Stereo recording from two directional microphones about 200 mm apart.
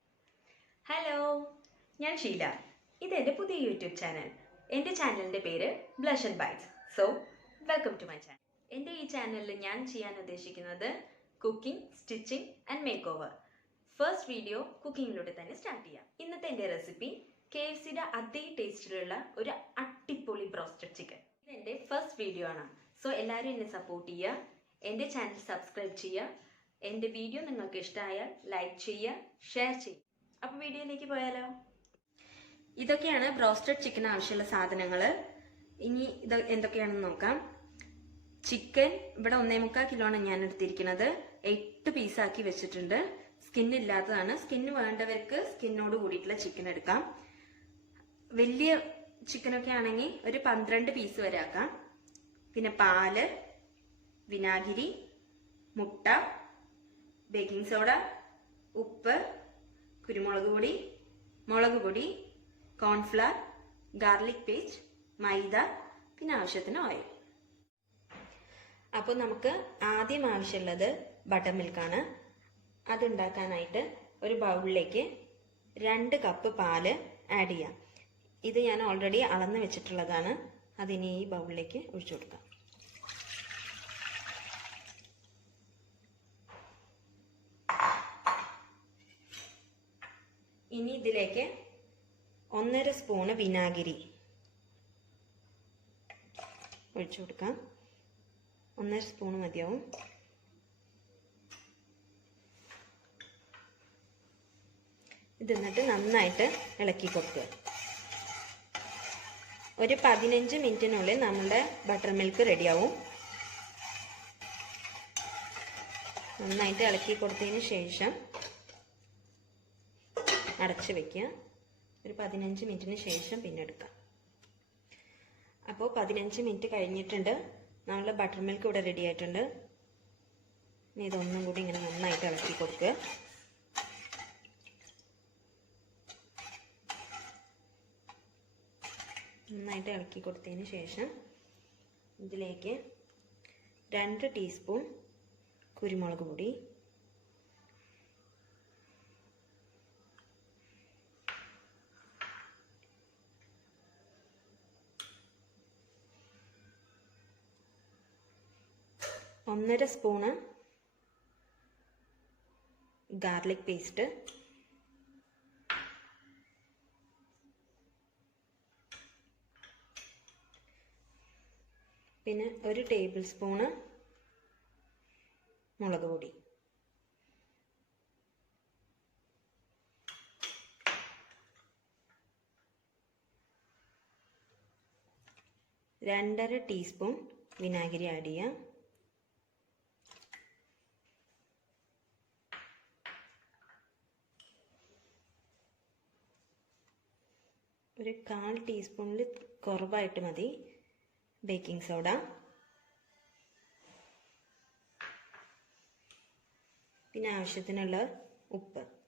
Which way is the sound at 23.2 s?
Centre (ahead or behind).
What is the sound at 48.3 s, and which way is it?
A woman's voice, 55° right (ahead or behind).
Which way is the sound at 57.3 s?
60° right (ahead or behind).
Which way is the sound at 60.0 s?
55° right (ahead or behind).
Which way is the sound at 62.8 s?
55° right (ahead or behind).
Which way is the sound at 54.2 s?
55° right (ahead or behind).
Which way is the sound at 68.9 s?
45° right (ahead or behind).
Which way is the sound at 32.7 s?
60° right (ahead or behind).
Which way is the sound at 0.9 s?
Centre (ahead or behind).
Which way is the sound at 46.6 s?
60° right (ahead or behind).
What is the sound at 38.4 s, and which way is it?
A woman's voice, 55° right (ahead or behind).